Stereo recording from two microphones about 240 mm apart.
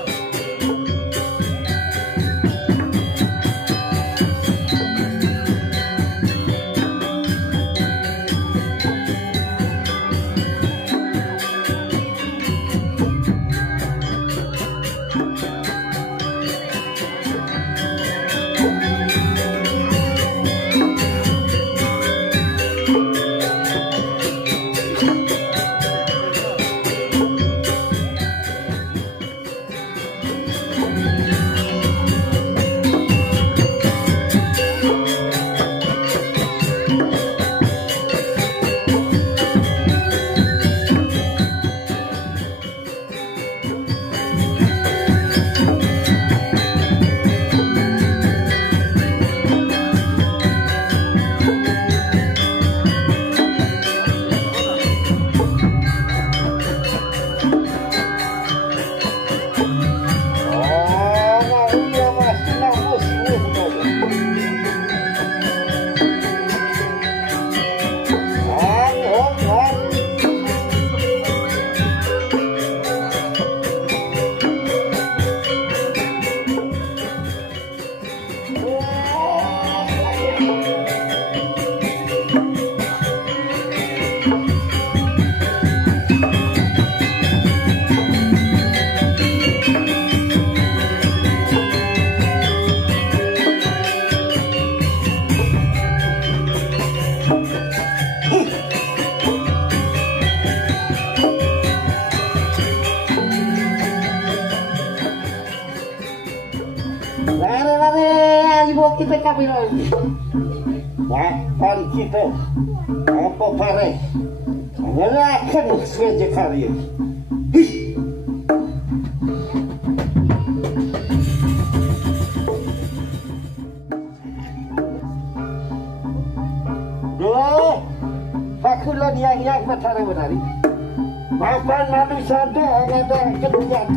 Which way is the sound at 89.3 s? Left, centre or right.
Left.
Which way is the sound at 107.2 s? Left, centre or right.
Left.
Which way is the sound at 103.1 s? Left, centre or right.
Left.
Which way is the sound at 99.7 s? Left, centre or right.
Left.